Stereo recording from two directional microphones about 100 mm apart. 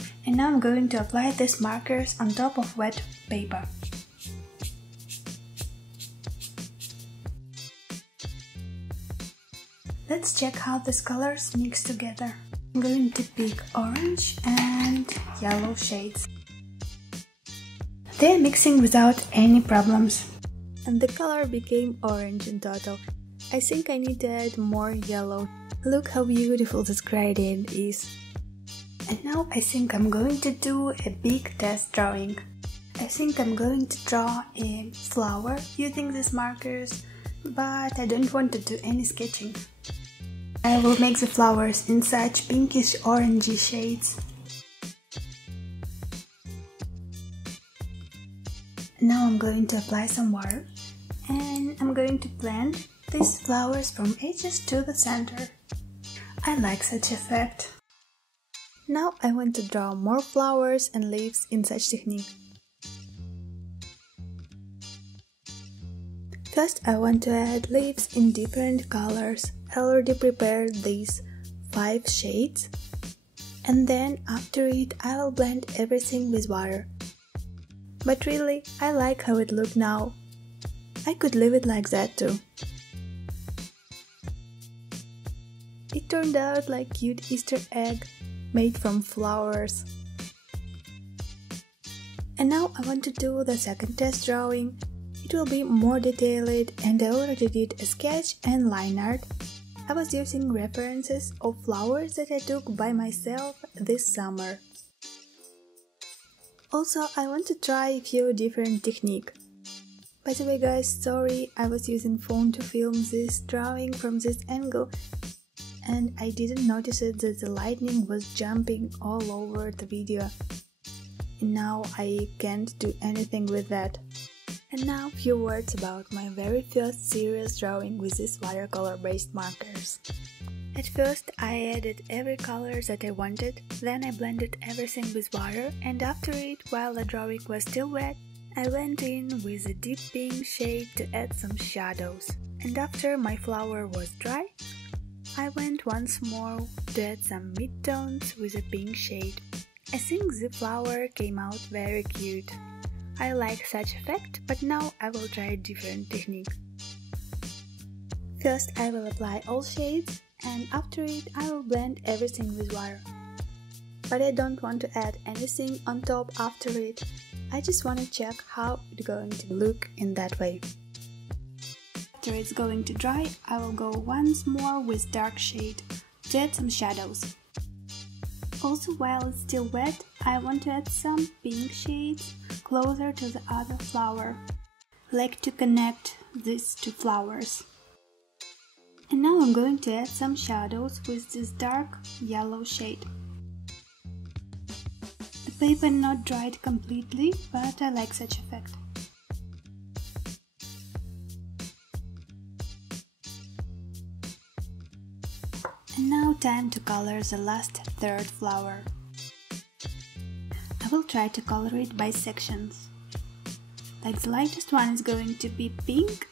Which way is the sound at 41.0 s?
25° left (ahead or behind).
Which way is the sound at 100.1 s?
35° right (ahead or behind).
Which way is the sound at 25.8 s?
35° right (ahead or behind).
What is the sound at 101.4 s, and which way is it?
Speech, centre (ahead or behind).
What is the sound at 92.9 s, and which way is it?
Speech, 40° right (ahead or behind).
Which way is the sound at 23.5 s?
50° right (ahead or behind).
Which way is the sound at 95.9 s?
40° right (ahead or behind).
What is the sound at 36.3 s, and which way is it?
A woman's voice, 25° left (ahead or behind).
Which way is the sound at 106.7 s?
45° right (ahead or behind).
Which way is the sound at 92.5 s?
Centre (ahead or behind).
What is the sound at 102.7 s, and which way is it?
Speech, 35° right (ahead or behind).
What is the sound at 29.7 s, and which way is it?
A woman's voice, 15° left (ahead or behind).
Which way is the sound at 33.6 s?
30° left (ahead or behind).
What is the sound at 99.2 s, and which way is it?
Music, centre (ahead or behind).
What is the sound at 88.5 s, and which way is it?
Speech, 35° right (ahead or behind).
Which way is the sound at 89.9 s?
Centre (ahead or behind).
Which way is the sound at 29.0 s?
5° left (ahead or behind).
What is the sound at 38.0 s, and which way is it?
A woman's voice, 25° left (ahead or behind).